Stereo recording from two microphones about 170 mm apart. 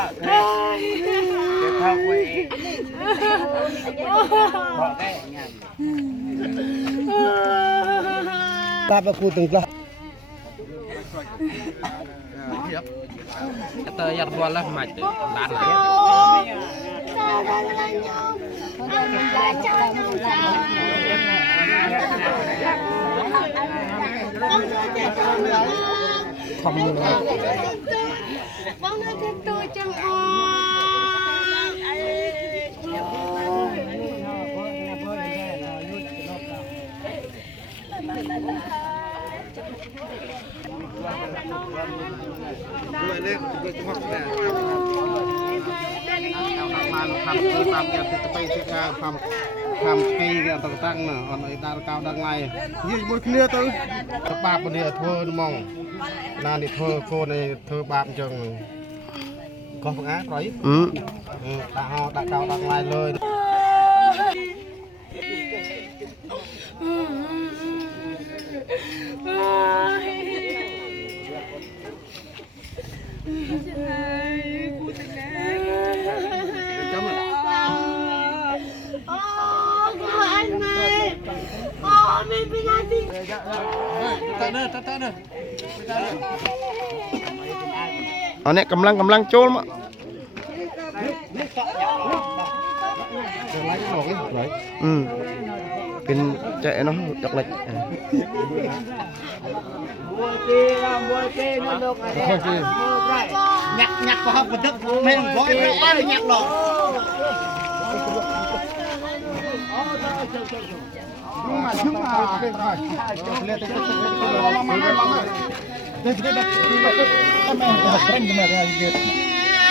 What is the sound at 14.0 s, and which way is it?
Speech, centre (ahead or behind).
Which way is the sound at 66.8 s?
90° right.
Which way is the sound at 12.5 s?
20° left (ahead or behind).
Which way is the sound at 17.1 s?
40° right (ahead or behind).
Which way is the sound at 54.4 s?
35° right (ahead or behind).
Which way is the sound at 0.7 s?
Centre (ahead or behind).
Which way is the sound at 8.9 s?
55° right (ahead or behind).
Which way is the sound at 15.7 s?
30° right (ahead or behind).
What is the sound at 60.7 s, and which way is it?
Speech, 20° right (ahead or behind).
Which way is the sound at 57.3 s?
40° right (ahead or behind).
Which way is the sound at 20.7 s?
75° right (ahead or behind).